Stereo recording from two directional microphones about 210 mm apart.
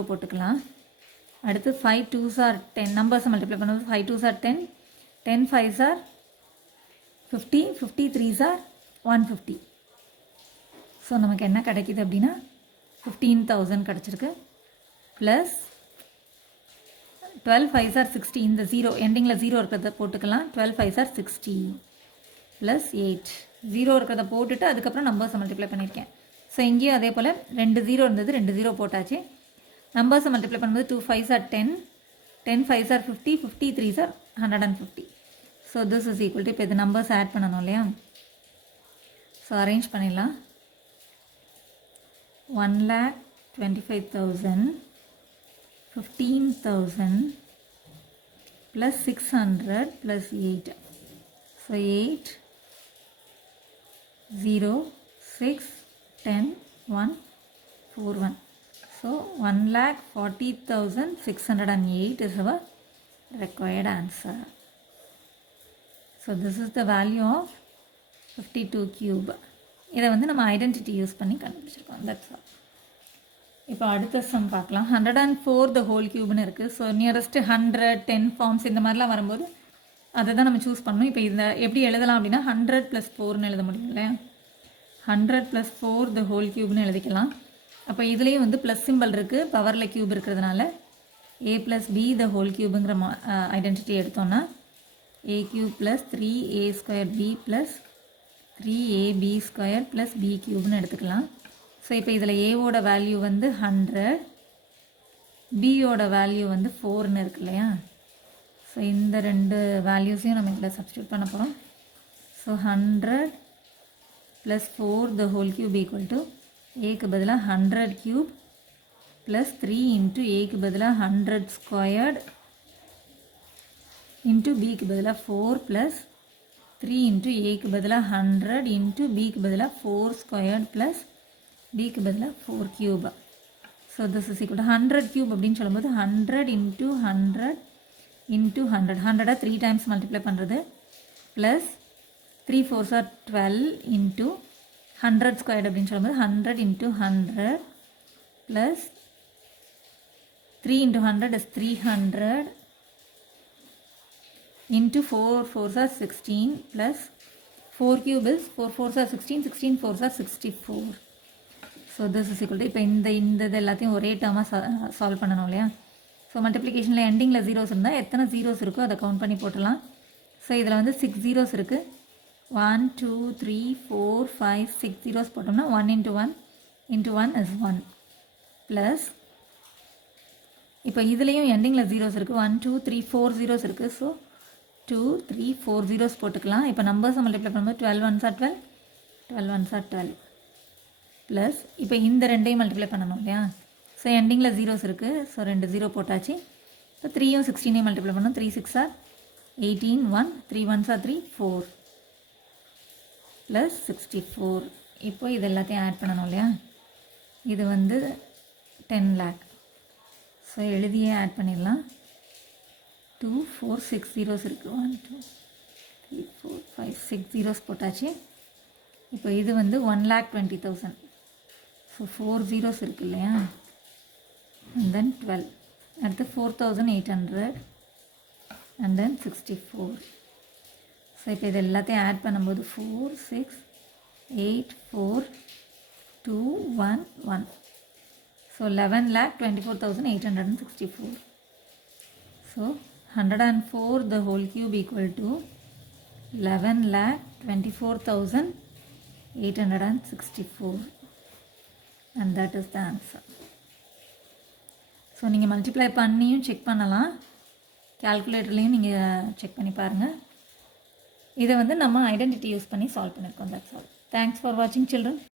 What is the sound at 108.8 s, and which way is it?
Speech, 55° right (ahead or behind).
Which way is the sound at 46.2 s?
50° right (ahead or behind).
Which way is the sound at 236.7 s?
55° right (ahead or behind).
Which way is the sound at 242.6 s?
50° right (ahead or behind).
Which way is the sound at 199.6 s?
55° right (ahead or behind).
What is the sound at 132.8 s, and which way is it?
A woman's voice, 50° right (ahead or behind).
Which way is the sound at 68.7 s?
50° right (ahead or behind).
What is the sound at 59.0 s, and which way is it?
A woman's voice, 55° right (ahead or behind).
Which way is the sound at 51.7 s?
50° right (ahead or behind).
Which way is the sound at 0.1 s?
50° right (ahead or behind).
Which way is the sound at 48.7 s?
50° right (ahead or behind).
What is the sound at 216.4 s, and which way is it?
Speech, 50° right (ahead or behind).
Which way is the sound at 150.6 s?
55° right (ahead or behind).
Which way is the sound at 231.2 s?
55° right (ahead or behind).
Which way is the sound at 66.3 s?
50° right (ahead or behind).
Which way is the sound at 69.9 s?
50° right (ahead or behind).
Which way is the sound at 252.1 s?
55° right (ahead or behind).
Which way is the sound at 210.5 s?
55° right (ahead or behind).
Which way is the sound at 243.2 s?
55° right (ahead or behind).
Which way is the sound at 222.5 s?
55° right (ahead or behind).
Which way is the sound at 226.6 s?
55° right (ahead or behind).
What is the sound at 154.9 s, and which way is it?
Speech, 50° right (ahead or behind).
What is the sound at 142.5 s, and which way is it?
A woman's voice, 55° right (ahead or behind).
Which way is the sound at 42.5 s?
50° right (ahead or behind).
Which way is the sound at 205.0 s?
40° right (ahead or behind).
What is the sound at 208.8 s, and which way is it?
Speech, 55° right (ahead or behind).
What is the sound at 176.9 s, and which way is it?
A woman's voice, 55° right (ahead or behind).